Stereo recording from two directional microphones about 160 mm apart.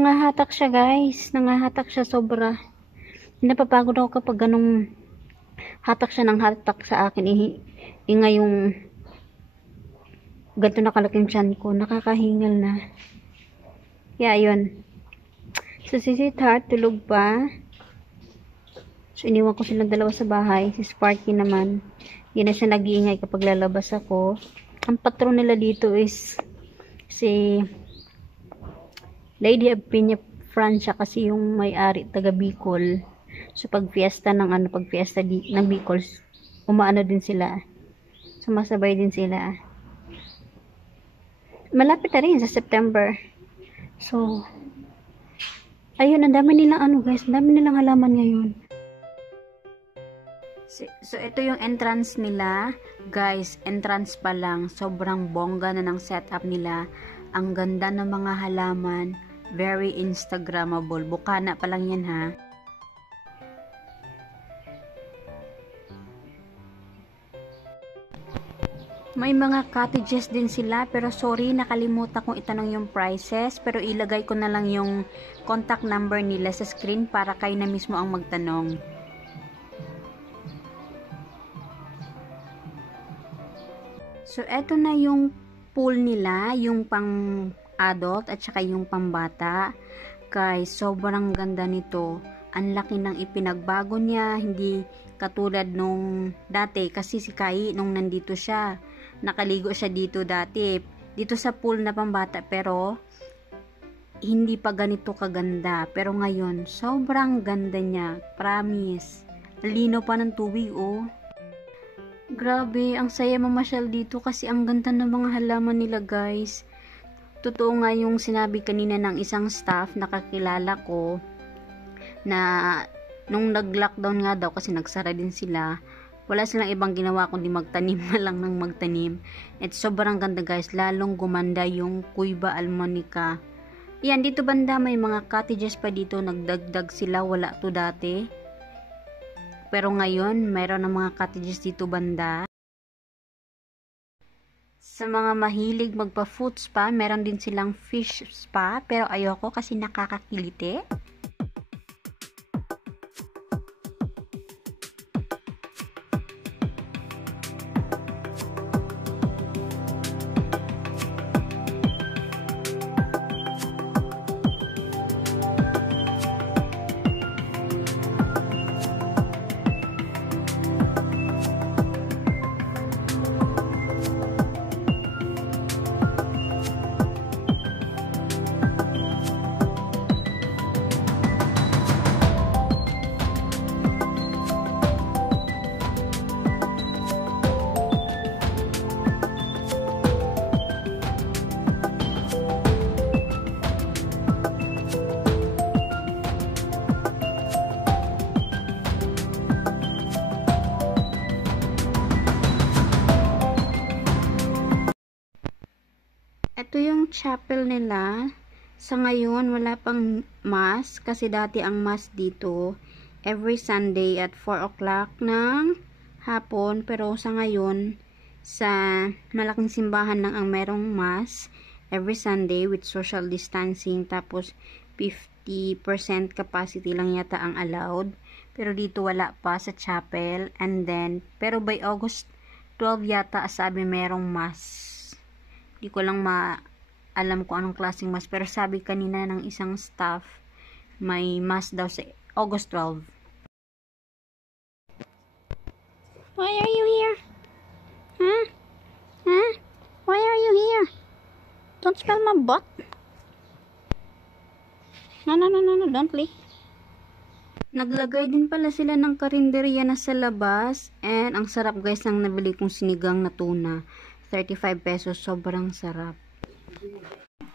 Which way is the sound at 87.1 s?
Centre (ahead or behind).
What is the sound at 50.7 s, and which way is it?
Speech, 20° right (ahead or behind).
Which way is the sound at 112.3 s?
15° right (ahead or behind).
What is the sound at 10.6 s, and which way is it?
A woman's voice, 5° right (ahead or behind).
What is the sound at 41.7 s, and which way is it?
A woman's voice, 10° right (ahead or behind).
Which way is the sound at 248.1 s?
10° left (ahead or behind).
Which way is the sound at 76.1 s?
15° right (ahead or behind).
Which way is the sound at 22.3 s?
10° right (ahead or behind).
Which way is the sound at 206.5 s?
20° right (ahead or behind).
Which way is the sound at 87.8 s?
15° right (ahead or behind).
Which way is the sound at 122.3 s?
20° right (ahead or behind).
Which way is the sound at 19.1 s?
10° right (ahead or behind).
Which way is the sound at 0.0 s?
10° right (ahead or behind).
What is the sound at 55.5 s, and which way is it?
Speech, 15° right (ahead or behind).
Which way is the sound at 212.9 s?
25° right (ahead or behind).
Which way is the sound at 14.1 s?
10° right (ahead or behind).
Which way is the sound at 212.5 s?
5° right (ahead or behind).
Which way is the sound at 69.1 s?
15° right (ahead or behind).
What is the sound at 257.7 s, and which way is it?
A woman's voice, 20° right (ahead or behind).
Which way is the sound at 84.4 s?
15° right (ahead or behind).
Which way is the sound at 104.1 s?
20° right (ahead or behind).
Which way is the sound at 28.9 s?
5° right (ahead or behind).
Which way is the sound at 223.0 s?
25° right (ahead or behind).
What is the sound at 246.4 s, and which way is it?
Child singing, 45° left (ahead or behind).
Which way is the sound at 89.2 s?
15° right (ahead or behind).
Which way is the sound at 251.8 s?
15° left (ahead or behind).